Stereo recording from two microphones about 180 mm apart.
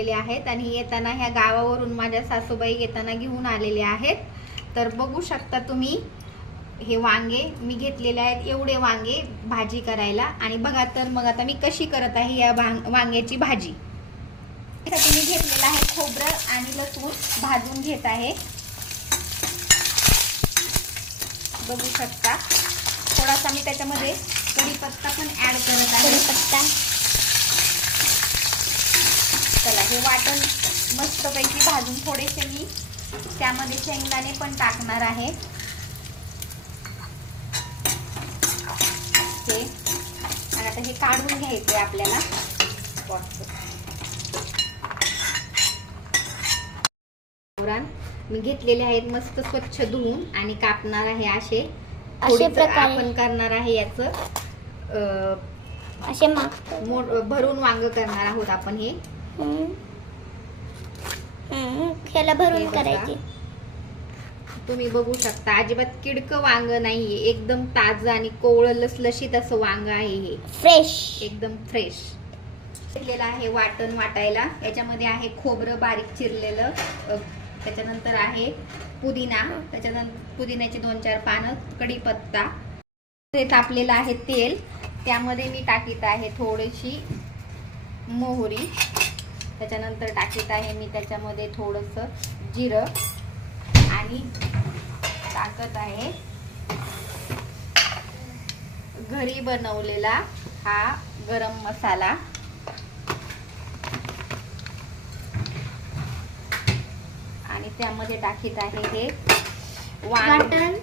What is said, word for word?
आहेत आणि येताना ह्या गावावरून माझ्या सासूबाई येताना घेऊन आलेले आहेत. तर बघू शकता तुम्ही हे वांगे मी घेतलेले आहेत, एवढे वांगे भाजी करायला. आणि बघा तर मग आता मी कशी करत आहे या वांग्याची भाजी. त्यासाठी मी घेतलेलं आहे खोबरं आणि लसूण भाजून घेत आहे. बघू शकता थोडासा मी त्याच्यामध्ये कढीपत्ता पण ऍड करत आहे. कढीपत्ता चला हे वाटण मस्तपैकी भाजून थोडेसे मी त्यामध्ये शेंगदाणे पण टाकणार आहे. हे आणि आता हे काढून घ्यायचे आपल्याला. मी घेतलेले आहेत मस्त स्वच्छ धुवून आणि कापणार आहे असे अशा प्रकारे. आपण करणार आहे याचं असे भरून वांग करणार आहोत आपण. हे ह्याला भरून करायचे. तुम्ही बघू शकता अजिबात किडकं वांग नाहीये, एकदम ताजं आणि कोवळं लसलशीत असं वांग आहे. हे फ्रेश एकदम फ्रेश घेतलेलं आहे वाटण वाटायला. याच्यामध्ये आहे खोबरं बारीक चिरलेलं, त्याच्यानंतर आहे पुदिना, त्याच्यानंतर पुदिन्याची दोन चार पानं, कढीपत्ता. ते तापलेलं आहे तेल, त्यामध्ये मी टाकीत आहे थोडीशी मोहरी, त्याच्यानंतर टाकीत आहे मी त्याच्यामध्ये थोडंसं जिरं आणि टाकत आहे घरी बनवलेला हा गरम मसाला. आणि त्यामध्ये टाकीत आहे हे वाटण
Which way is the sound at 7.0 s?
50° left (ahead or behind).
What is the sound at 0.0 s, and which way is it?
A woman's voice, 45° left (ahead or behind).